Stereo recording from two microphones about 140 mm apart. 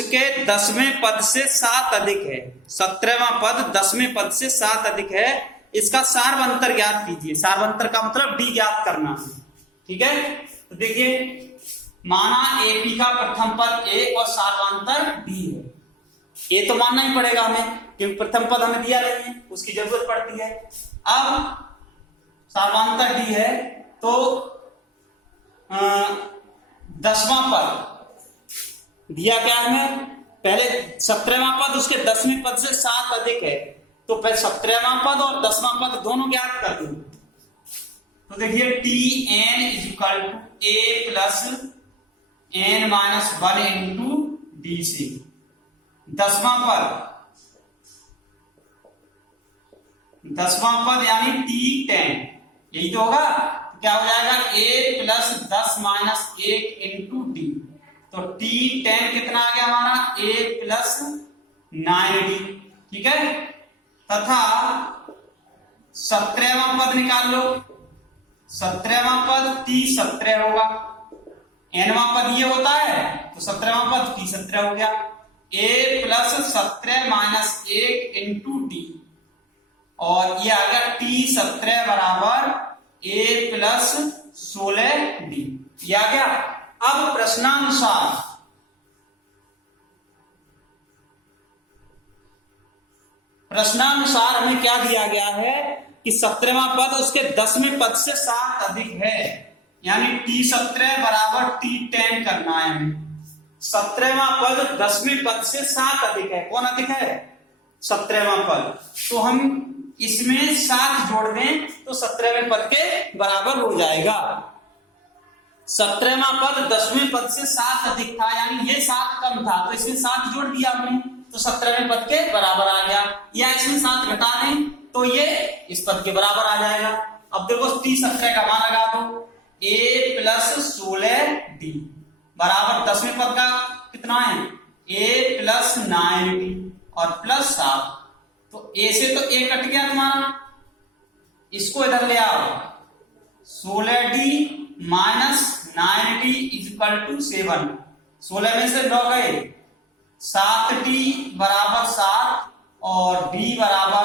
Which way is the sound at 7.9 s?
25° left (ahead or behind).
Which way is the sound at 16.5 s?
35° left (ahead or behind).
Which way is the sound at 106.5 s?
25° left (ahead or behind).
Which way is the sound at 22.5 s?
30° left (ahead or behind).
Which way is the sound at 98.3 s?
25° left (ahead or behind).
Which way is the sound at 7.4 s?
10° left (ahead or behind).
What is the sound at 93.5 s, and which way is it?
A man's voice, 35° left (ahead or behind).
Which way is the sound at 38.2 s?
25° left (ahead or behind).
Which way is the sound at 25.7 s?
30° left (ahead or behind).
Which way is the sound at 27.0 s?
30° left (ahead or behind).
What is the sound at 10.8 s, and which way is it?
Speech, 20° left (ahead or behind).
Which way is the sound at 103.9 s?
20° left (ahead or behind).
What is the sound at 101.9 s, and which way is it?
Music, 25° left (ahead or behind).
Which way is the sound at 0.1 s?
Centre (ahead or behind).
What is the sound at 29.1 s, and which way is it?
A man's voice, 45° left (ahead or behind).